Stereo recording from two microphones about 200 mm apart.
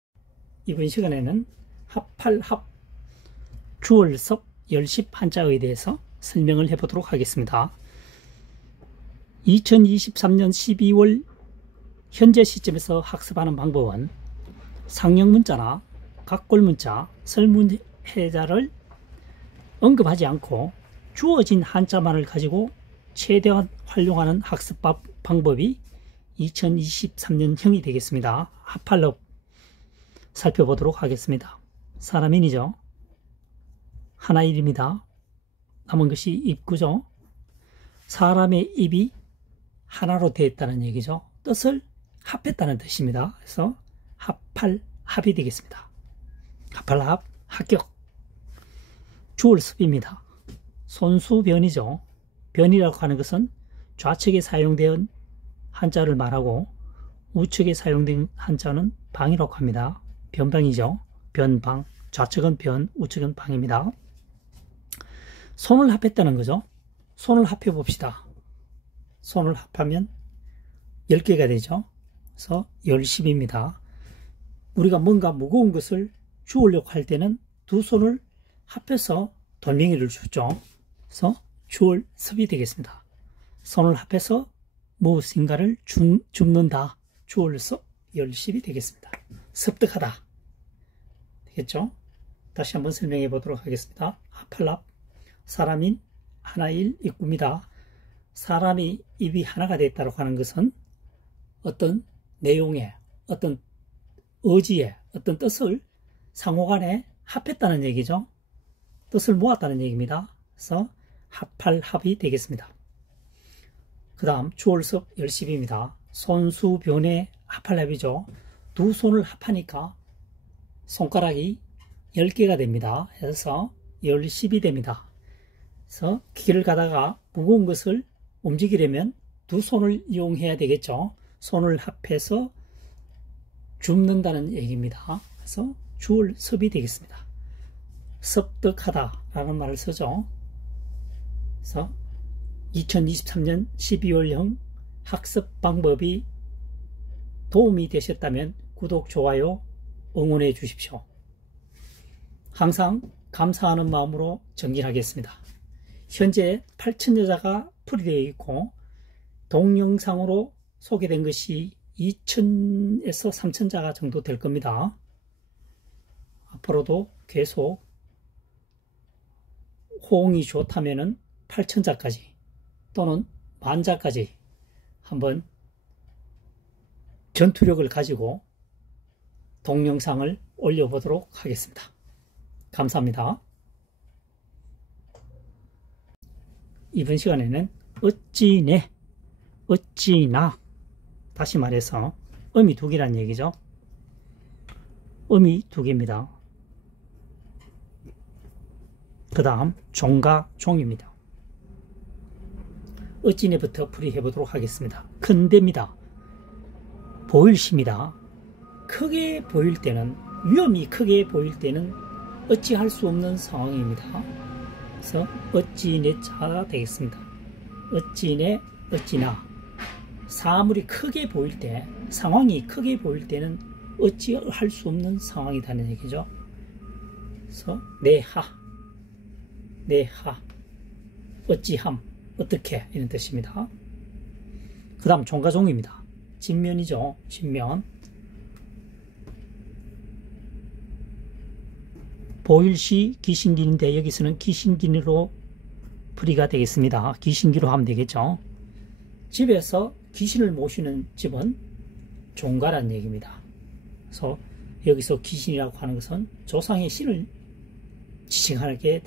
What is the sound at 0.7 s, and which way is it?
Speech, 50° right (ahead or behind).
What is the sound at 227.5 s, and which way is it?
Speech, 55° right (ahead or behind).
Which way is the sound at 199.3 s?
65° right (ahead or behind).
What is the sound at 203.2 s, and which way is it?
Speech, 50° right (ahead or behind).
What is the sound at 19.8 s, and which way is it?
Speech, 60° right (ahead or behind).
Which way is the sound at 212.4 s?
50° right (ahead or behind).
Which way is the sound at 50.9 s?
75° right (ahead or behind).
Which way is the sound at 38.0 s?
65° right (ahead or behind).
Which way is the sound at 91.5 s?
50° right (ahead or behind).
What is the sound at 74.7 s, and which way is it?
Speech, 55° right (ahead or behind).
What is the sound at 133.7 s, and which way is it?
Speech, 50° right (ahead or behind).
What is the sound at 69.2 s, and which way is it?
Speech, 50° right (ahead or behind).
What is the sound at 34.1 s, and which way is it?
Speech, 70° right (ahead or behind).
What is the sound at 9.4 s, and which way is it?
Speech, 60° right (ahead or behind).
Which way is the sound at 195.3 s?
65° right (ahead or behind).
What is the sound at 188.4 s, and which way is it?
Speech, 60° right (ahead or behind).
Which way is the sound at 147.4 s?
50° right (ahead or behind).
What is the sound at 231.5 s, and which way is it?
Speech, 55° right (ahead or behind).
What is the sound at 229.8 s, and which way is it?
Speech, 55° right (ahead or behind).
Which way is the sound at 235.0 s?
50° right (ahead or behind).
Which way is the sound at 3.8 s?
65° right (ahead or behind).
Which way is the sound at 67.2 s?
55° right (ahead or behind).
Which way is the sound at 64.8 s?
60° right (ahead or behind).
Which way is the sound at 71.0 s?
50° right (ahead or behind).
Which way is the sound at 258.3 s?
55° right (ahead or behind).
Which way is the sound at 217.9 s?
50° right (ahead or behind).